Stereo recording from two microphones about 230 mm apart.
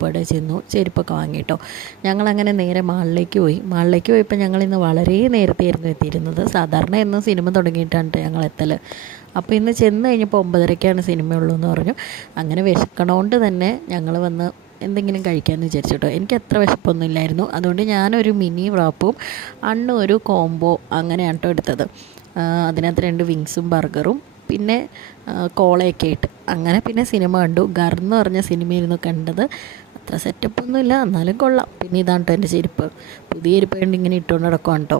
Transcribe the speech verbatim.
ഉൾപ്പെടെ ചെന്നു ചെരുപ്പൊക്കെ വാങ്ങിയിട്ടോ. ഞങ്ങളങ്ങനെ നേരെ മാളിലേക്ക് പോയി. മാളിലേക്ക് പോയപ്പോൾ ഞങ്ങളിന്ന് വളരെ നേരത്തെ ആയിരുന്നു എത്തിയിരുന്നത്. സാധാരണ എന്നും സിനിമ തുടങ്ങിയിട്ടാണ് ഞങ്ങൾ എത്തൽ. അപ്പോൾ ഇന്ന് ചെന്ന് കഴിഞ്ഞപ്പോൾ ഒമ്പതരയ്ക്കാണ് സിനിമയുള്ളൂ എന്ന് പറഞ്ഞു. അങ്ങനെ വിശക്കണോണ്ട് തന്നെ ഞങ്ങൾ വന്ന് എന്തെങ്കിലും കഴിക്കാമെന്ന് വിചാരിച്ചു കേട്ടോ. എനിക്ക് അത്ര വിശപ്പൊന്നും ഇല്ലായിരുന്നു. അതുകൊണ്ട് ഞാനൊരു മിനി റാപ്പും അണ്ണും ഒരു കോംബോ അങ്ങനെയാണ് കേട്ടോ എടുത്തത്. അതിനകത്ത് രണ്ട് വിങ്സും ബർഗറും പിന്നെ കോളയൊക്കെ ഇട്ട് അങ്ങനെ പിന്നെ സിനിമ കണ്ടു. ഗർ എന്ന് പറഞ്ഞ സിനിമയായിരുന്നു കണ്ടത്. അത്ര സെറ്റപ്പൊന്നുമില്ല, എന്നാലും കൊള്ളാം. പിന്നെ ഇതാണ് കേട്ടോ എൻ്റെ ചെരുപ്പ്. പുതിയ ചെരുപ്പ് കൊണ്ട് ഇങ്ങനെ ഇട്ടുകൊണ്ട് നടക്കുവാണ് കേട്ടോ.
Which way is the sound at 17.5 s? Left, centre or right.
Right.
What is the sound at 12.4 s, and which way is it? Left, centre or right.
A woman's voice, right.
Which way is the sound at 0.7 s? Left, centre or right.
Right.